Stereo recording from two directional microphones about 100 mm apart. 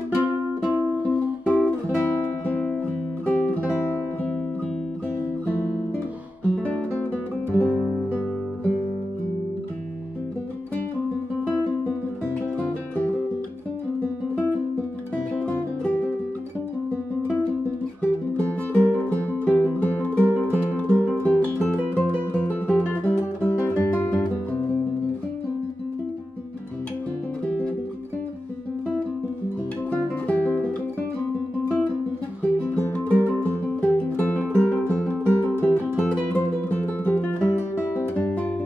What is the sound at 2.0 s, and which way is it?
Music, 15° left (ahead or behind).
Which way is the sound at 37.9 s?
15° left (ahead or behind).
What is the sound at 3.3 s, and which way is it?
Guitar, 20° left (ahead or behind).